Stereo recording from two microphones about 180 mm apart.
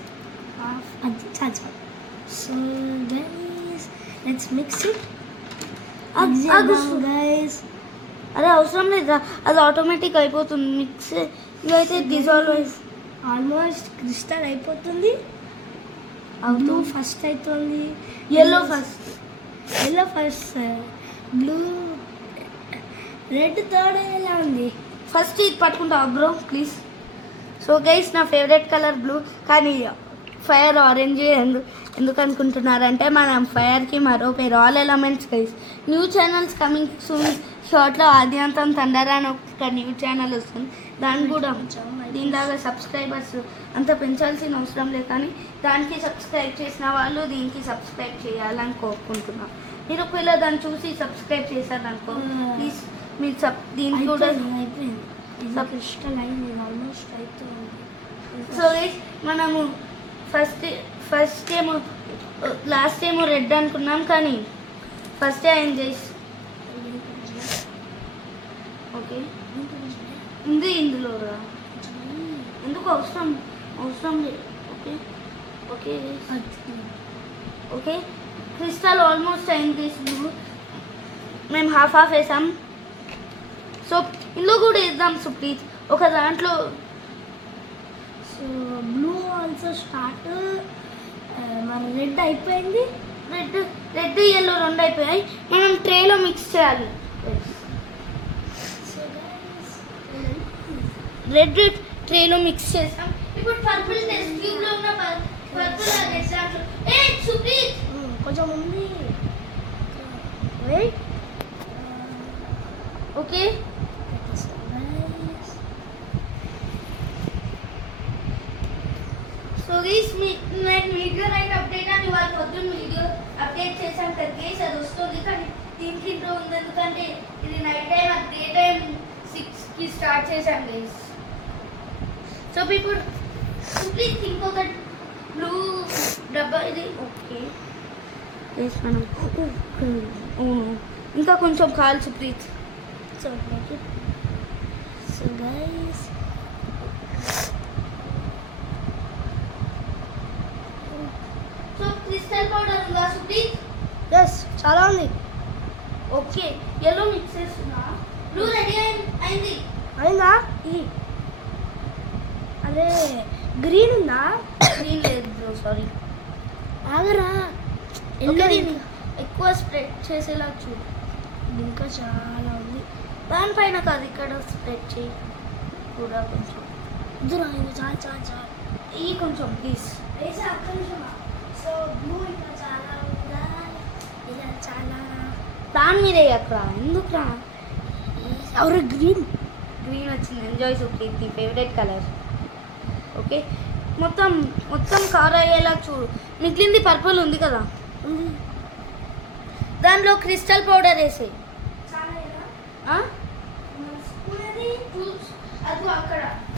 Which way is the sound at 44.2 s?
60° left (ahead or behind).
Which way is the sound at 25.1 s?
25° left (ahead or behind).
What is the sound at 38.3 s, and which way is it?
A woman's voice, 10° left (ahead or behind).